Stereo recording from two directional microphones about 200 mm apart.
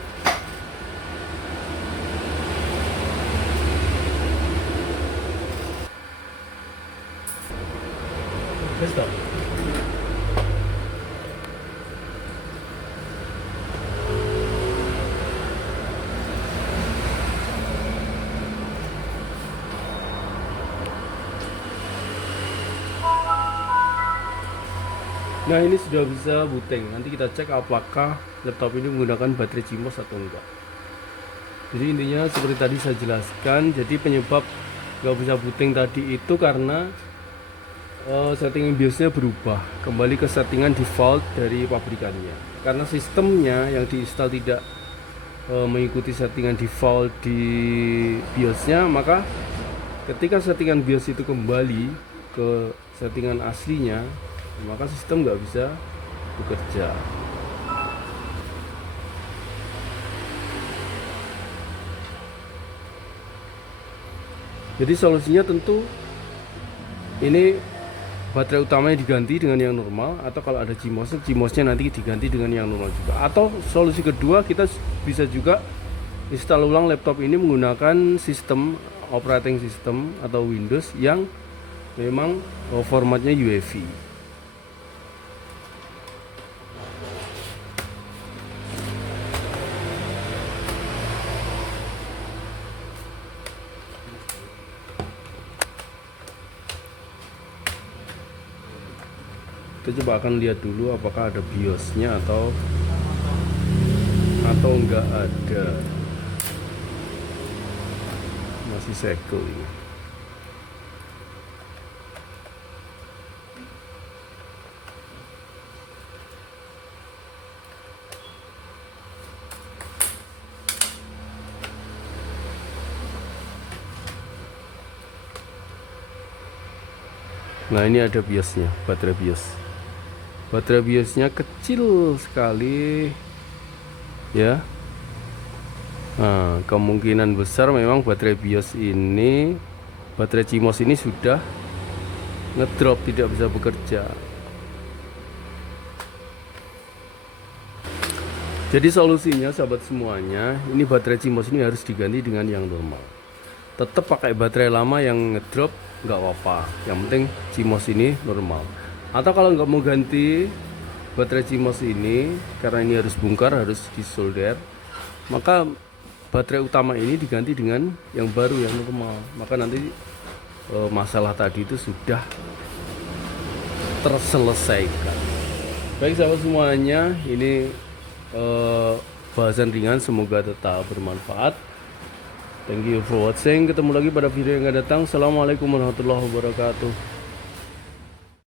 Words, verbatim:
됐다. Nah, ini sudah bisa booting. Nanti kita cek apakah laptop ini menggunakan baterai C M O S atau enggak. Jadi intinya seperti tadi saya jelaskan, jadi penyebab nggak bisa booting tadi itu karena uh, setting BIOSnya berubah kembali ke settingan default dari pabrikannya. Karena sistemnya yang diinstal tidak uh, mengikuti settingan default di BIOSnya, maka ketika settingan BIOS itu kembali ke settingan aslinya, maka sistem nggak bisa bekerja. Jadi solusinya tentu ini baterai utamanya diganti dengan yang normal, atau kalau ada C M O S, C M O S-nya nanti diganti dengan yang normal juga. Atau solusi kedua, kita bisa juga install ulang laptop ini menggunakan sistem operating system atau Windows yang memang formatnya U E F I. Kita coba akan lihat dulu apakah ada BIOS-nya atau atau enggak ada. Masih segel ini. Nah, ini ada BIOS-nya, baterai BIOS. Baterai BIOS-nya kecil sekali ya. Nah, kemungkinan besar memang baterai BIOS ini, baterai C M O S ini sudah ngedrop, tidak bisa bekerja. Jadi solusinya sahabat semuanya, ini baterai C M O S ini harus diganti dengan yang normal. Tetap pakai baterai lama yang ngedrop nggak apa-apa, yang penting C M O S ini normal. Atau kalau nggak mau ganti baterai C M O S ini, karena ini harus bongkar, harus disolder, maka baterai utama ini diganti dengan yang baru, yang normal. Maka nanti e, masalah tadi itu sudah terselesaikan. Baik sahabat semuanya, ini e, bahasan ringan, semoga tetap bermanfaat. Thank you for watching. Ketemu lagi pada video yang akan datang. Assalamualaikum warahmatullahi wabarakatuh.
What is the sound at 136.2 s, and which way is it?
Speech, 55° left (ahead or behind).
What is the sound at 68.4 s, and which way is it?
Speech, 50° left (ahead or behind).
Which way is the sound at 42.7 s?
50° left (ahead or behind).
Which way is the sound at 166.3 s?
55° left (ahead or behind).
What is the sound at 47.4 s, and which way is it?
Speech, 50° left (ahead or behind).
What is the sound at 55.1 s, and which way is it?
Speech, 55° left (ahead or behind).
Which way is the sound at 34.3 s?
45° left (ahead or behind).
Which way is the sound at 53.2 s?
45° left (ahead or behind).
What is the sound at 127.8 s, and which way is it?
Speech, 50° left (ahead or behind).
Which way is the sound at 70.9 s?
55° left (ahead or behind).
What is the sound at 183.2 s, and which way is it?
Speech, 45° left (ahead or behind).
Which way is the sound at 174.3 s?
60° left (ahead or behind).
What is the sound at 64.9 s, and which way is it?
Speech, 55° left (ahead or behind).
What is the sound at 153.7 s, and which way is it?
Speech, 55° left (ahead or behind).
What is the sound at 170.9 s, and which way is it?
Speech, 55° left (ahead or behind).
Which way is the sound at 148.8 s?
55° left (ahead or behind).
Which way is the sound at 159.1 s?
55° left (ahead or behind).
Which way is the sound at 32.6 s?
50° left (ahead or behind).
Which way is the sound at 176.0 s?
40° left (ahead or behind).